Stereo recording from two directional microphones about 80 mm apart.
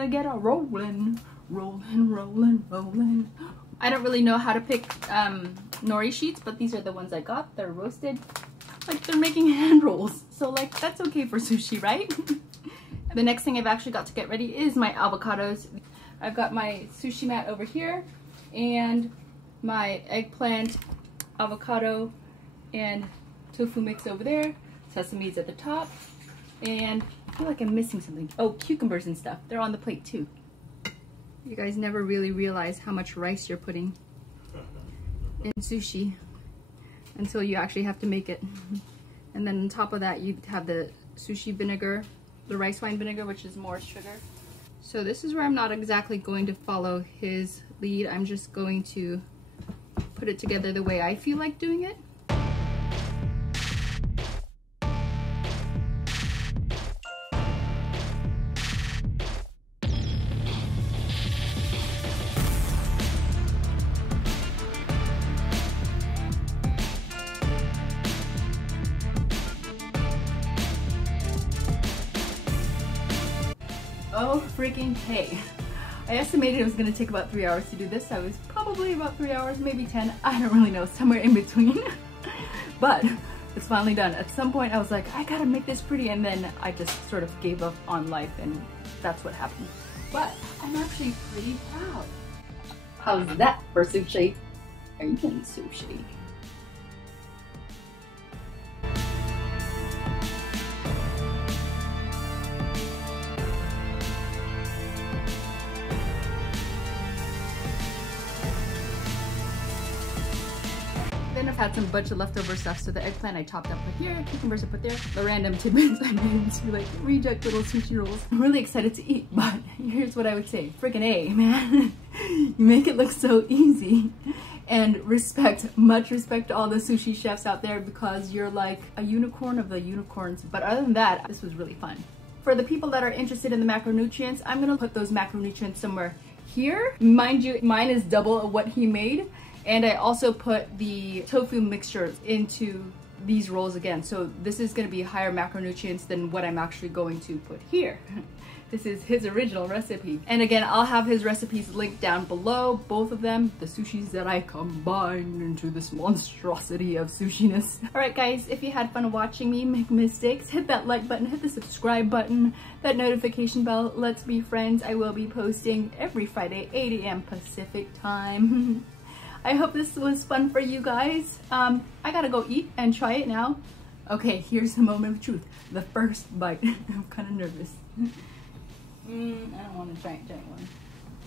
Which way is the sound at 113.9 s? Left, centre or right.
Left.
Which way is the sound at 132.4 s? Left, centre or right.
Left.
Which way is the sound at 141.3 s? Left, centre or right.
Centre.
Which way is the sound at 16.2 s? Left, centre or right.
Centre.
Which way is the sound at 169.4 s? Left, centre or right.
Left.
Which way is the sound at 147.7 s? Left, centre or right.
Centre.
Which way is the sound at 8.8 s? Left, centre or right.
Centre.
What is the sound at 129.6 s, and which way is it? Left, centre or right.
Speech, left.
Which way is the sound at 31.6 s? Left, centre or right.
Left.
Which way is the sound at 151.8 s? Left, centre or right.
Centre.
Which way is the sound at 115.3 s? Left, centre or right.
Left.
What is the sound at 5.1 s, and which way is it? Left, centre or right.
A woman's voice, centre.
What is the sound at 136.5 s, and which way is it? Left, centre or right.
Speech, centre.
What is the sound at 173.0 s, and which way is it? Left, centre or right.
Speech, centre.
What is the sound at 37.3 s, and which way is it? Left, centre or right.
A woman's voice, left.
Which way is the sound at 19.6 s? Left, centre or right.
Right.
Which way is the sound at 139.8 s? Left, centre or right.
Centre.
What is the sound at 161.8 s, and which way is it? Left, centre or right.
A woman's voice, centre.